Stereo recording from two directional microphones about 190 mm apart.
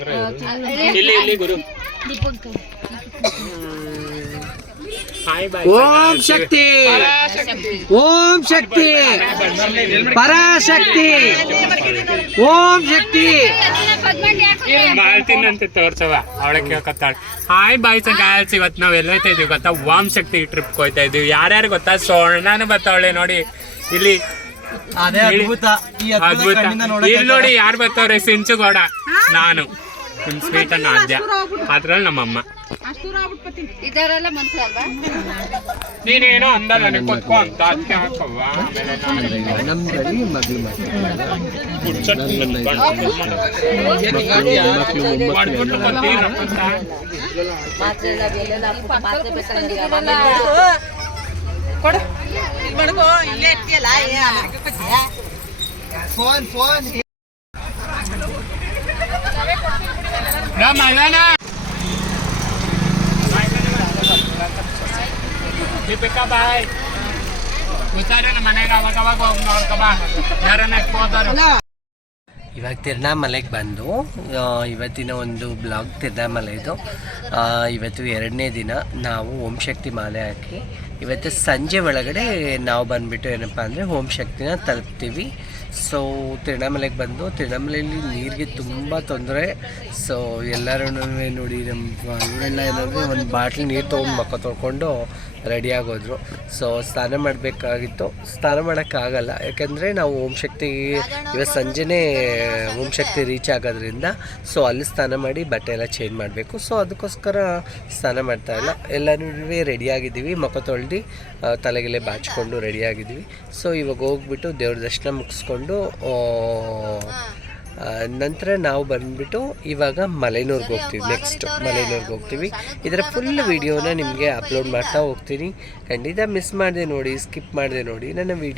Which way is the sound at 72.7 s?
Centre (ahead or behind).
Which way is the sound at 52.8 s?
70° right (ahead or behind).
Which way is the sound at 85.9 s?
Centre (ahead or behind).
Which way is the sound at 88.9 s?
Centre (ahead or behind).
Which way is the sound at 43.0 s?
60° right (ahead or behind).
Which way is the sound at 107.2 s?
Centre (ahead or behind).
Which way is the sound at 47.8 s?
55° right (ahead or behind).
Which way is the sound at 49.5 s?
50° right (ahead or behind).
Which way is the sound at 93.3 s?
5° left (ahead or behind).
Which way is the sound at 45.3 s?
60° right (ahead or behind).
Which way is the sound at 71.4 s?
30° right (ahead or behind).